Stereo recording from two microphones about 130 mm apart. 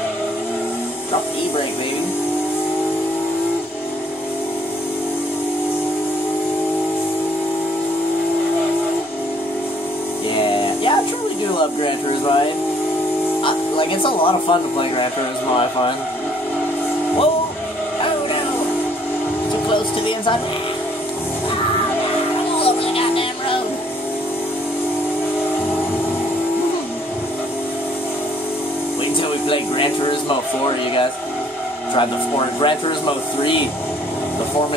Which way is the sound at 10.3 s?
40° left (ahead or behind).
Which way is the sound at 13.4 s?
40° left (ahead or behind).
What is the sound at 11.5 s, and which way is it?
Speech, 40° left (ahead or behind).